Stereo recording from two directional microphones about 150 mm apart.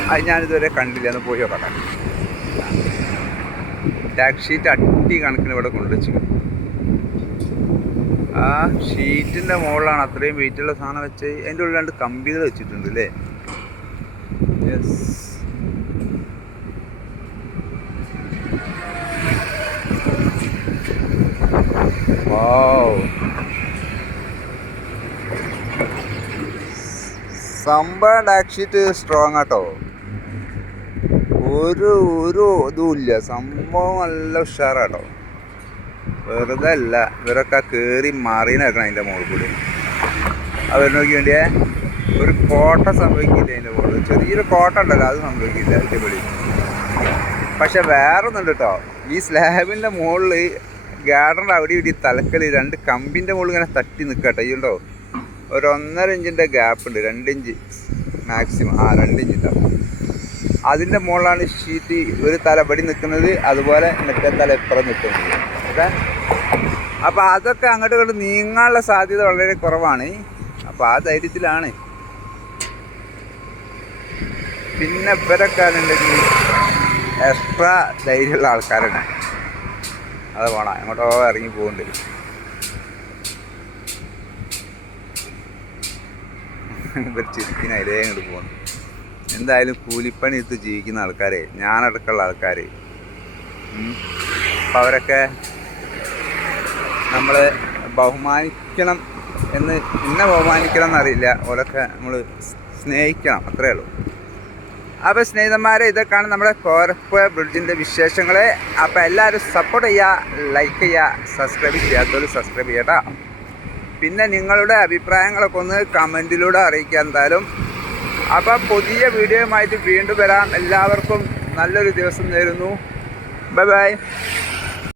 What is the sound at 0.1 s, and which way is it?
Speech, 5° left (ahead or behind).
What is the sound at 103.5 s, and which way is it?
Speech, 10° left (ahead or behind).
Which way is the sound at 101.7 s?
30° left (ahead or behind).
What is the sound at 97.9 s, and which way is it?
Speech, 35° left (ahead or behind).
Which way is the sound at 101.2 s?
10° left (ahead or behind).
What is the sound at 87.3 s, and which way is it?
Speech, 25° left (ahead or behind).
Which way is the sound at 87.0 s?
10° left (ahead or behind).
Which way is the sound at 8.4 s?
5° left (ahead or behind).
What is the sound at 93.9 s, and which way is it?
Speech, 20° left (ahead or behind).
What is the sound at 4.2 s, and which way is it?
Speech, 5° left (ahead or behind).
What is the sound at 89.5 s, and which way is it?
Speech, 25° left (ahead or behind).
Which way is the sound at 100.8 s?
20° left (ahead or behind).